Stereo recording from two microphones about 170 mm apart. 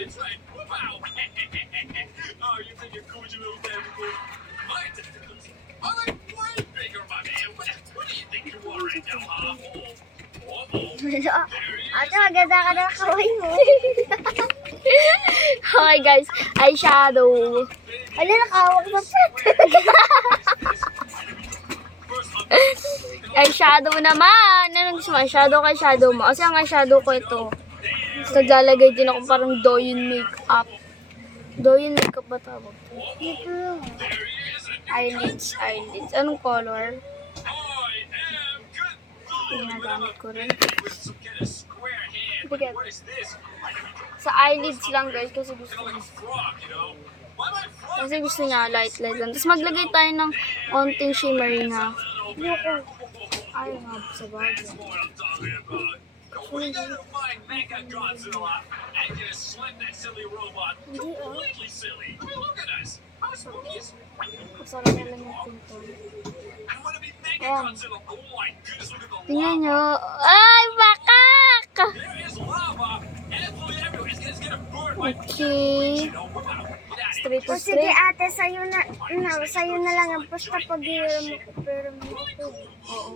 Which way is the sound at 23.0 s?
10° right (ahead or behind).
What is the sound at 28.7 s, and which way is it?
Speech, 30° right (ahead or behind).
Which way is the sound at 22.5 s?
10° right (ahead or behind).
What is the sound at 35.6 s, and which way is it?
A woman's voice, 15° right (ahead or behind).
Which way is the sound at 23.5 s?
10° right (ahead or behind).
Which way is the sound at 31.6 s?
15° right (ahead or behind).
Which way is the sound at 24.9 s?
20° right (ahead or behind).